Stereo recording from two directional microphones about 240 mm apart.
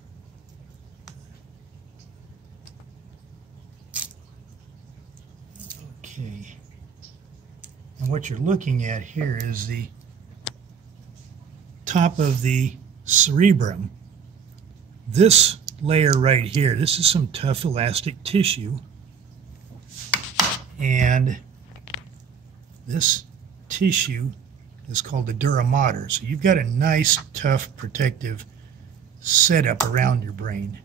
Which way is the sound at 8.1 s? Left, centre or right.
Right.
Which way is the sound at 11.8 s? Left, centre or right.
Right.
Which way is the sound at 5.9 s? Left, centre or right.
Right.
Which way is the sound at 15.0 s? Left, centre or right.
Right.